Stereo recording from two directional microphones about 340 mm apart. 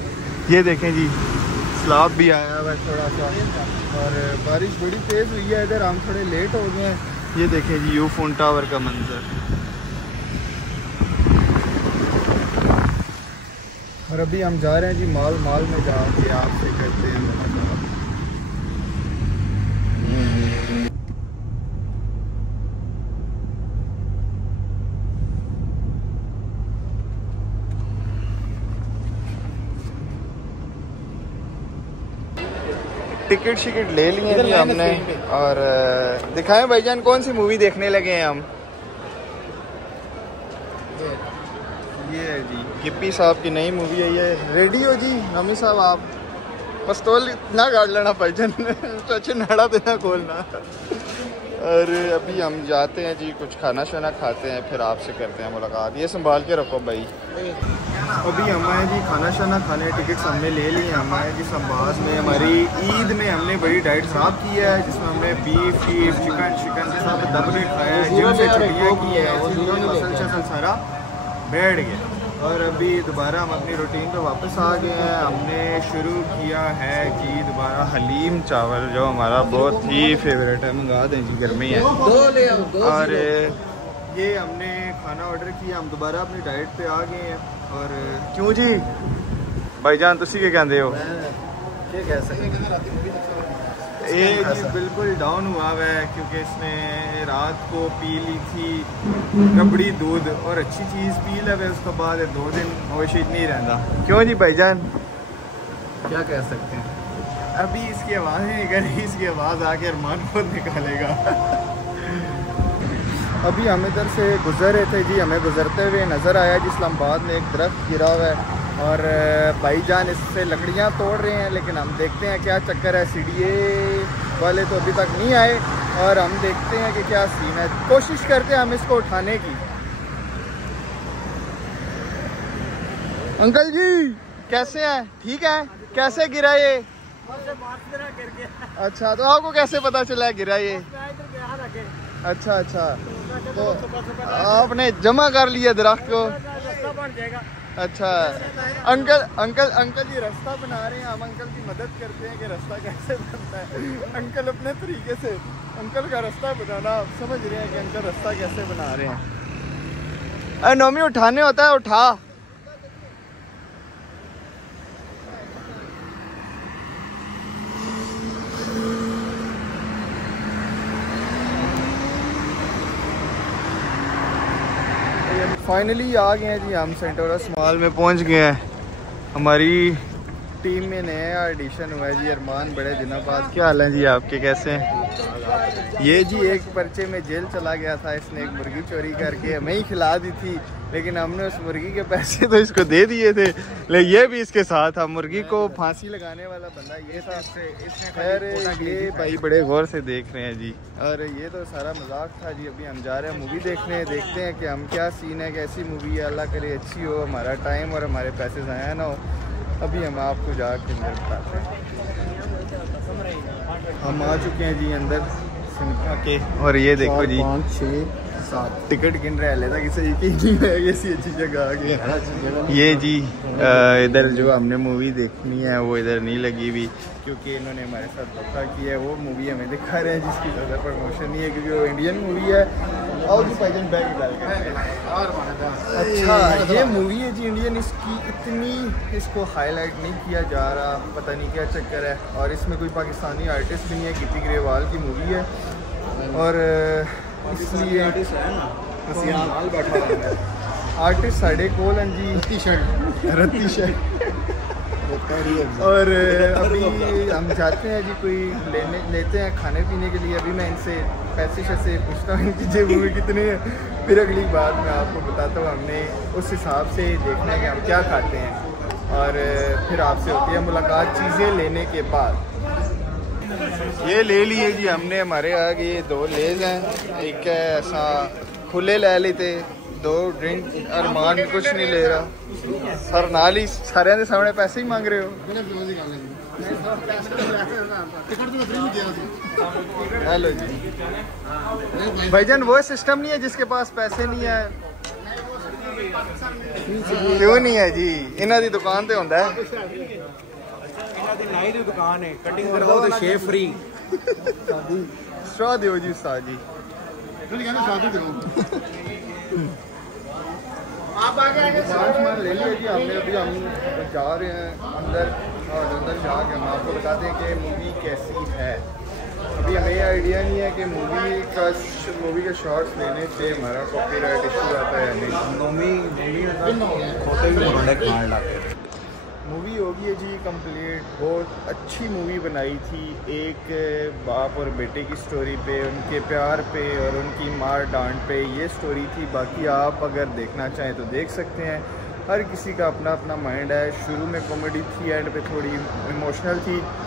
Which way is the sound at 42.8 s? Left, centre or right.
Centre.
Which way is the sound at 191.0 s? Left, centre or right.
Centre.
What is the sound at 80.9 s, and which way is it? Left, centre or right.
Speech, centre.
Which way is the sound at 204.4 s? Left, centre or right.
Centre.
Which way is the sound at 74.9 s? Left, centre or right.
Centre.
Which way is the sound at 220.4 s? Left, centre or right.
Centre.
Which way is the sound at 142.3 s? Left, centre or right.
Centre.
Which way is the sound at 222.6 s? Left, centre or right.
Centre.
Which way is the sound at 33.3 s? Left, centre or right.
Centre.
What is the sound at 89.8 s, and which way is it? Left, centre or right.
Speech, centre.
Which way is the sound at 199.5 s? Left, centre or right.
Centre.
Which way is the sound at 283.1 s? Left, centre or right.
Centre.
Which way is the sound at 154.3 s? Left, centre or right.
Centre.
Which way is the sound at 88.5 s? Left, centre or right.
Centre.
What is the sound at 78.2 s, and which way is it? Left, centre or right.
Speech, centre.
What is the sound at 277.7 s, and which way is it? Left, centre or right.
Speech, centre.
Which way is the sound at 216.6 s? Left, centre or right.
Centre.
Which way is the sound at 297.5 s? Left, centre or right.
Centre.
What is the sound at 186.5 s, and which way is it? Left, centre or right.
Speech, centre.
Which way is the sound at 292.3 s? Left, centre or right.
Centre.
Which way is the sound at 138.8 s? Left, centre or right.
Centre.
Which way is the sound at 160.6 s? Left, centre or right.
Centre.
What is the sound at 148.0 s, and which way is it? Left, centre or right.
Speech, centre.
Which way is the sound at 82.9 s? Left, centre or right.
Centre.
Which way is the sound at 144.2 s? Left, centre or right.
Centre.